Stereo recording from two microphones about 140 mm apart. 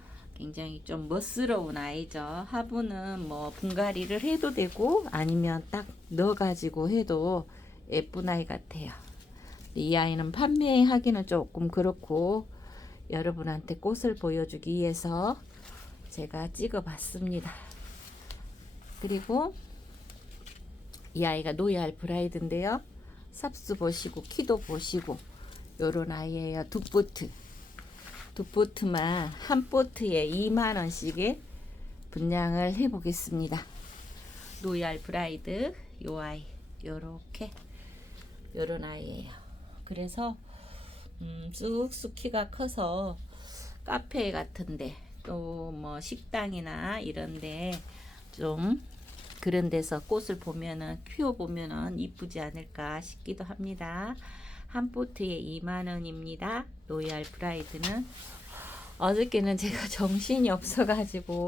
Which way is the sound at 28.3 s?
35° left (ahead or behind).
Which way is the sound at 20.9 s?
20° left (ahead or behind).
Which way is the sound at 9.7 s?
30° left (ahead or behind).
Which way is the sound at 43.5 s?
15° right (ahead or behind).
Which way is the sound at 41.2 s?
45° right (ahead or behind).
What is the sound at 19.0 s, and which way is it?
Speech, 30° left (ahead or behind).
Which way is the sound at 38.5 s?
30° right (ahead or behind).